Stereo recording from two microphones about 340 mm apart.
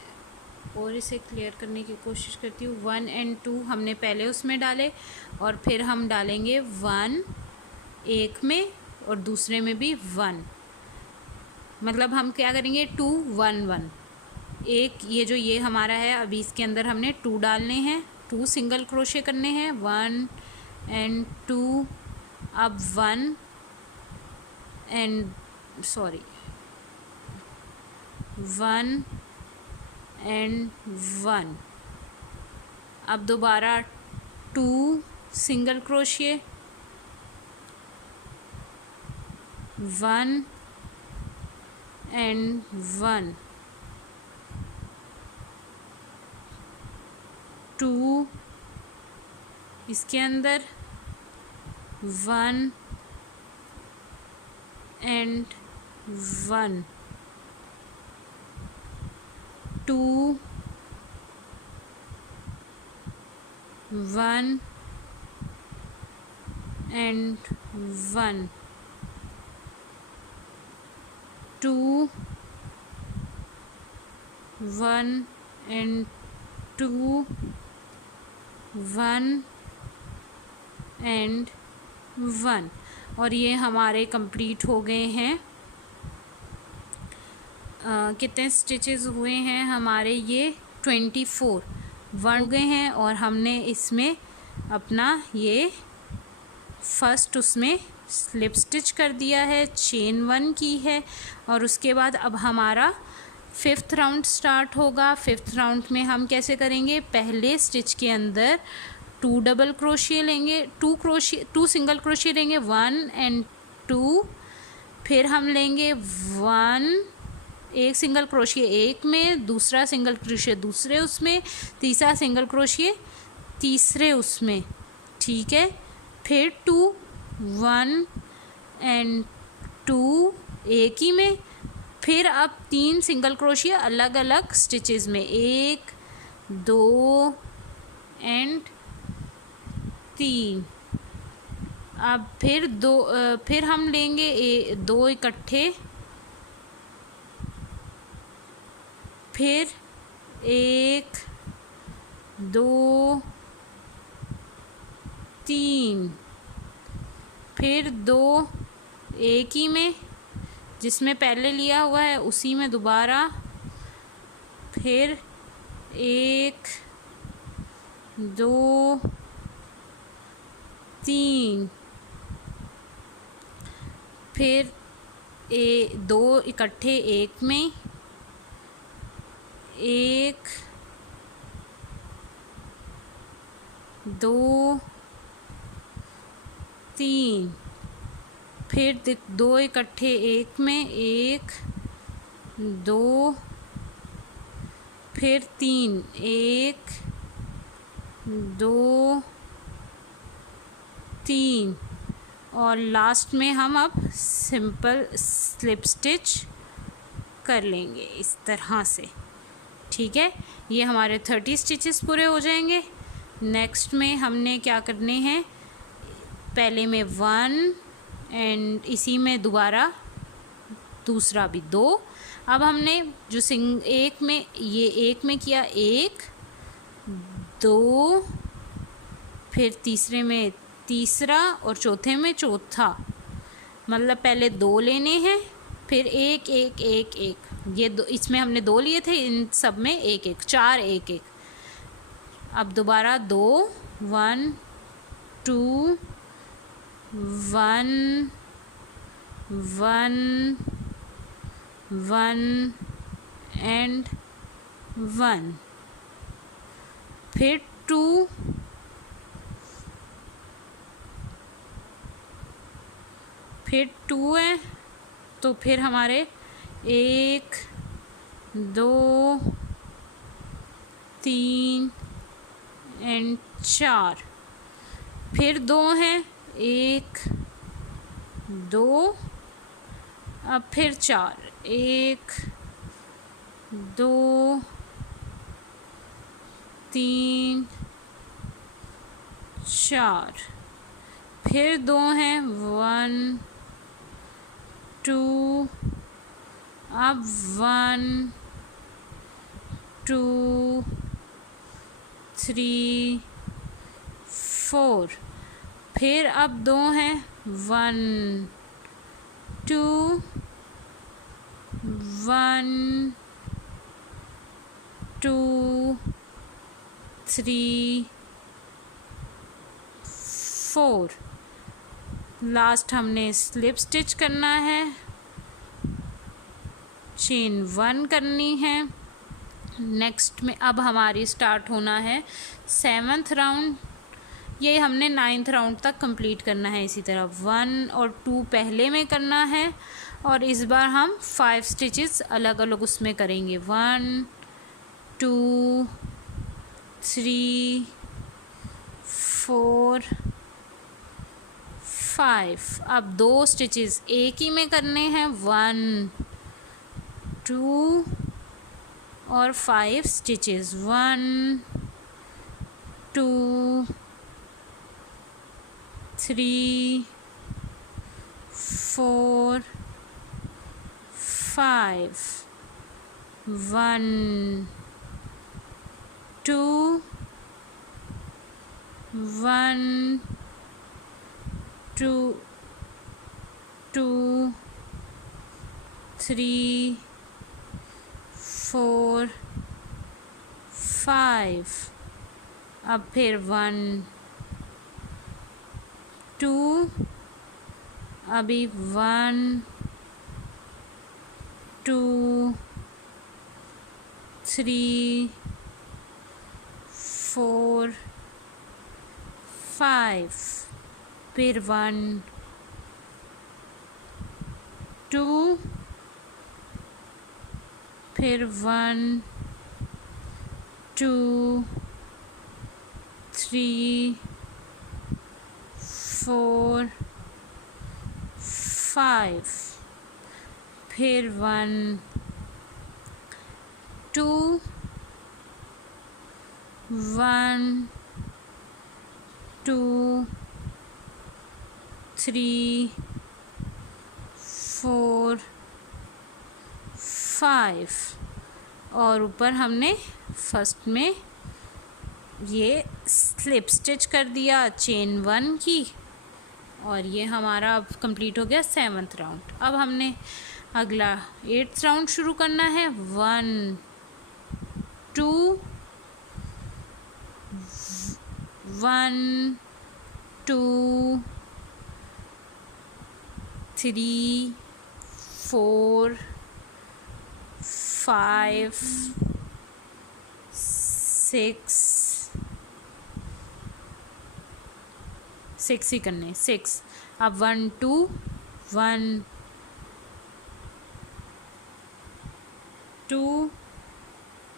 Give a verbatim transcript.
और इसे क्लियर करने की कोशिश करती हूँ। वन एंड टू हमने पहले उसमें डाले और फिर हम डालेंगे वन एक में और दूसरे में भी वन, मतलब हम क्या करेंगे टू वन वन। एक ये जो ये हमारा है अभी इसके अंदर हमने टू डालने हैं, टू सिंगल क्रोशे करने हैं, वन एंड टू, अब one and sorry one and one, अब दोबारा to single crochet, one and one, to इसके अंदर, one and one, to one and one, to one and to, one and one. और ये हमारे कंप्लीट हो गए हैं। आ, कितने स्टिचेस हुए हैं हमारे? ये ट्वेंटी फोर वन गए हैं और हमने इसमें अपना ये फर्स्ट उसमें स्लिप स्टिच कर दिया है, चेन वन की है और उसके बाद अब हमारा फिफ्थ राउंड स्टार्ट होगा। फिफ्थ राउंड में हम कैसे करेंगे? पहले स्टिच के अंदर टू डबल क्रोशिए लेंगे, to crochet to single crochet लेंगे, वन एंड टू, फिर हम लेंगे वन एक सिंगल क्रोशिए एक में, दूसरा सिंगल क्रोशिए दूसरे उसमें, तीसरा सिंगल क्रोशिए तीसरे उसमें, ठीक है। फिर टू वन एंड टू एक ही में, फिर अब तीन सिंगल क्रोशिया अलग अलग स्टिचेस में, एक दो एंड तीन। अब फिर दो फिर हम लेंगे ए, दो इकट्ठे, फिर एक दो तीन, फिर दो एक ही में जिसमें पहले लिया हुआ है उसी में दोबारा, फिर एक दो तीन, फिर ए दो इकट्ठे एक में, एक दो तीन, फिर दो इकट्ठे एक में, एक दो, फिर तीन, एक दो तीन और लास्ट में हम अब सिंपल स्लिप स्टिच कर लेंगे इस तरह से, ठीक है। ये हमारे थर्टी स्टिचेस पूरे हो जाएंगे। नेक्स्ट में हमने क्या करने हैं? पहले में वन एंड इसी में दोबारा दूसरा भी दो। अब हमने जो सिंग एक में ये एक में किया, एक दो, फिर तीसरे में तीसरा और चौथे में चौथा, मतलब पहले दो लेने हैं, फिर एक एक एक एक, ये दो इसमें हमने दो लिए थे, इन सब में एक एक, चार एक एक। अब दोबारा दो, one two one one one and one, फिर टू फिर टू है, तो फिर हमारे एक दो तीन एंड चार, फिर दो हैं, एक दो, अब फिर चार, एक दो तीन चार, फिर दो हैं, वन टू, अब वन टू थ्री फोर, फिर अब दो हैं, one two one two three four. Last हमने स्लिप स्टिच करना है, चेन वन करनी है। नेक्स्ट में अब हमारी स्टार्ट होना है सेवन्थ राउंड, ये हमने नाइन्थ राउंड तक कंप्लीट करना है। इसी तरह वन और टू पहले में करना है और इस बार हम फाइव स्टिचेस अलग अलग उसमें करेंगे। One two three four five. अब दो स्टिचेस एक ही में करने हैं, वन टू और five stitches, one two three four five, one two one two to three four five. अब फिर वन टू, अभी one two three four five, फिर वन टू, फिर one two three four five, फिर one two one two three four five, और ऊपर हमने first में ये स्लिप स्टिच कर दिया चेन वन की, और ये हमारा अब कंप्लीट हो गया सेवन्थ राउंड। अब हमने अगला एट्थ राउंड शुरू करना है। One two one two three four five six, six ही करने, सिक्स। अब वन टू वन टू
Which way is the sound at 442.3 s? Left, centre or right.
Left.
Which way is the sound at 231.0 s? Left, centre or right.
Left.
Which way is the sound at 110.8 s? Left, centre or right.
Left.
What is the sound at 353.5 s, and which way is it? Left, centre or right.
Speech, left.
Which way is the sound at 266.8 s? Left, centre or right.
Left.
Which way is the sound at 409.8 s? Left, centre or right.
Left.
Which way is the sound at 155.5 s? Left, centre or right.
Left.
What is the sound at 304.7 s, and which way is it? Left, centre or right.
Speech, left.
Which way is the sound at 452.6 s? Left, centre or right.
Left.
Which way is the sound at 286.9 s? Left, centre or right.
Left.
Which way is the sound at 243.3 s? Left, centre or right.
Left.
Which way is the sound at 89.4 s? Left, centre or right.
Left.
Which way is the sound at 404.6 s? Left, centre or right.
Left.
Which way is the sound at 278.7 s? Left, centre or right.
Left.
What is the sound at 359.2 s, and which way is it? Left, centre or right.
A woman's voice, left.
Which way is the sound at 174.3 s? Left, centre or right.
Left.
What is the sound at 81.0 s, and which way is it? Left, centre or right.
Speech, left.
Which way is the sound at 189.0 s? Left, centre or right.
Left.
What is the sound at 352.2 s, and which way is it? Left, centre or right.
A woman's voice, left.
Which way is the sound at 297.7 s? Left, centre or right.
Left.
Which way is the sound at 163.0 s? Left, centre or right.
Left.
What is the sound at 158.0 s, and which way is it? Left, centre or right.
A man's voice, left.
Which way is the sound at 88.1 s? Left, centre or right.
Left.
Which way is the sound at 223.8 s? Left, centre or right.
Left.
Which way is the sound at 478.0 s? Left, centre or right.
Left.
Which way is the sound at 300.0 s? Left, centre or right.
Left.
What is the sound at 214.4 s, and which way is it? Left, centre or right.
Speech, left.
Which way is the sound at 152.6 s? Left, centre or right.
Left.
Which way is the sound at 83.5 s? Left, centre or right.
Left.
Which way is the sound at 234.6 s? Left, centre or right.
Left.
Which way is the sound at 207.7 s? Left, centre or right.
Left.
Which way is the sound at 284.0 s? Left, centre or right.
Left.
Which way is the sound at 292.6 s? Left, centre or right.
Left.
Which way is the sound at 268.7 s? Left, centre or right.
Left.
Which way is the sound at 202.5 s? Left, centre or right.
Left.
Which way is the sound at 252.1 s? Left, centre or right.
Left.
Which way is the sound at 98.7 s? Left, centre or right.
Left.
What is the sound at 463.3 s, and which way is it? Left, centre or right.
A woman's voice, left.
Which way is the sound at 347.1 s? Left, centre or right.
Left.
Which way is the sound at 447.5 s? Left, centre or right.
Left.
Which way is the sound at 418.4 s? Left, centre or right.
Left.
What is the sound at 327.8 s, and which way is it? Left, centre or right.
A woman's voice, left.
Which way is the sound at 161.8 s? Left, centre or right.
Left.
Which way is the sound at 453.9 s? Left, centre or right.
Left.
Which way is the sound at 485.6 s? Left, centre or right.
Left.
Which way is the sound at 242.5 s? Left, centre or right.
Left.